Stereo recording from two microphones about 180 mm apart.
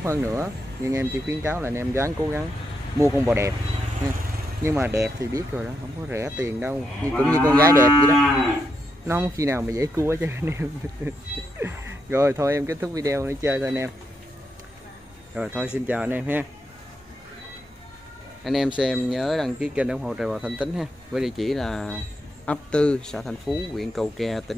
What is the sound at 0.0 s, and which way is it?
Speech, 15° right (ahead or behind).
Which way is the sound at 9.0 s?
15° right (ahead or behind).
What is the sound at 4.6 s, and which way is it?
Speech, 15° right (ahead or behind).